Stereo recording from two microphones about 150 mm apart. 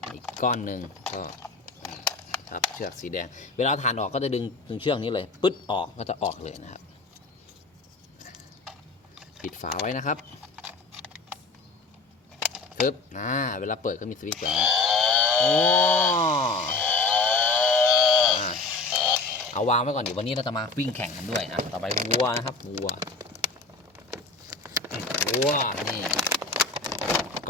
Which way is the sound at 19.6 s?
50° left (ahead or behind).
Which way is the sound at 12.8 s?
55° left (ahead or behind).